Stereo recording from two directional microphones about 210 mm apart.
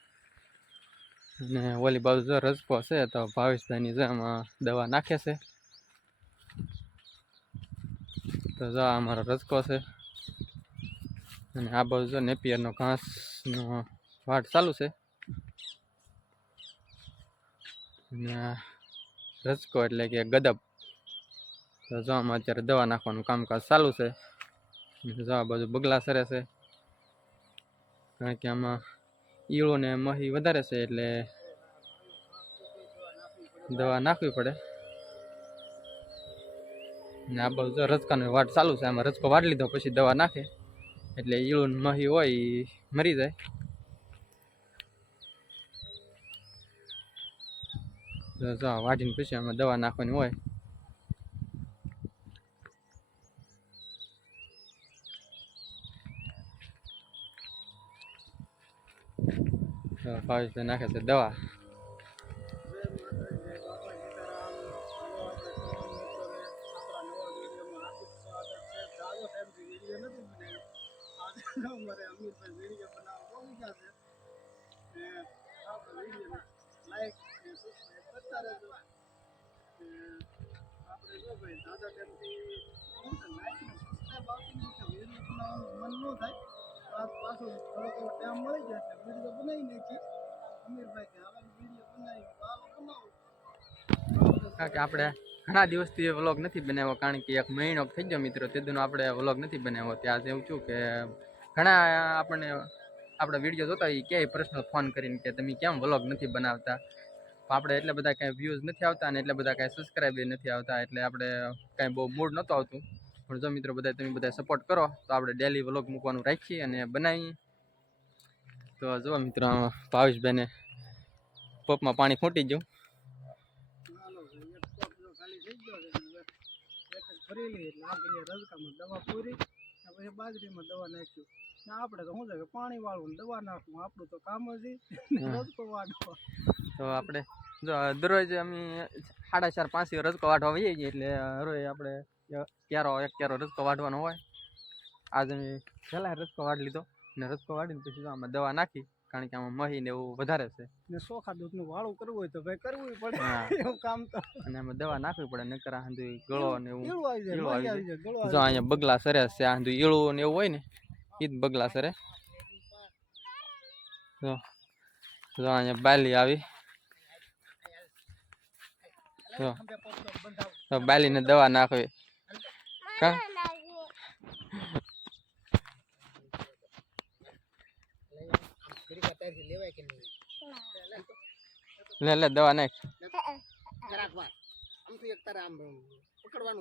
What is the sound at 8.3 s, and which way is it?
Speech, centre (ahead or behind).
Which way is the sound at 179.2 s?
30° right (ahead or behind).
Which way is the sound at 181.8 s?
5° left (ahead or behind).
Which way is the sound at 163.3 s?
40° left (ahead or behind).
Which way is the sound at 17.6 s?
Centre (ahead or behind).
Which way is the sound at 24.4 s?
10° left (ahead or behind).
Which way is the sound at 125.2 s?
Centre (ahead or behind).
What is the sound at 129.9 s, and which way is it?
A man's voice, 5° left (ahead or behind).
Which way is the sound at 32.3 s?
5° left (ahead or behind).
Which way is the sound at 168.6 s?
Centre (ahead or behind).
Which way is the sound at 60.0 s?
10° right (ahead or behind).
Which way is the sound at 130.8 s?
5° left (ahead or behind).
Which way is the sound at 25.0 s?
5° right (ahead or behind).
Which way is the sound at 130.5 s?
20° left (ahead or behind).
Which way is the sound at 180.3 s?
Centre (ahead or behind).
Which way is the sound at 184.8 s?
50° right (ahead or behind).